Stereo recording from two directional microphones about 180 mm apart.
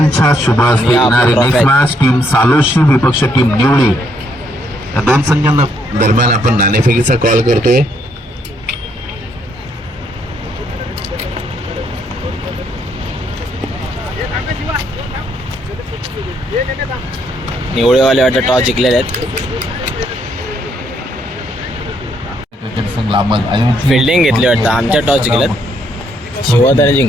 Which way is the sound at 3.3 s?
20° left (ahead or behind).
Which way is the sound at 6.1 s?
50° right (ahead or behind).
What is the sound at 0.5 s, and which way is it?
Speech, 15° left (ahead or behind).